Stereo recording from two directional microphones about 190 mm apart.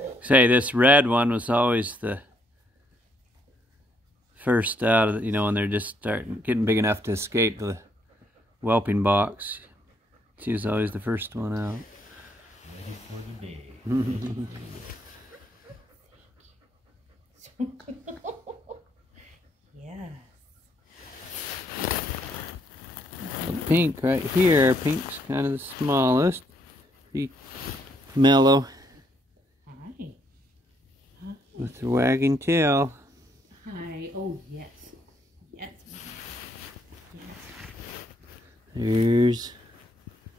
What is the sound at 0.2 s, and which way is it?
Speech, 10° right (ahead or behind).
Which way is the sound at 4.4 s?
10° right (ahead or behind).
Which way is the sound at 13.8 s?
20° right (ahead or behind).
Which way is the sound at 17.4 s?
40° right (ahead or behind).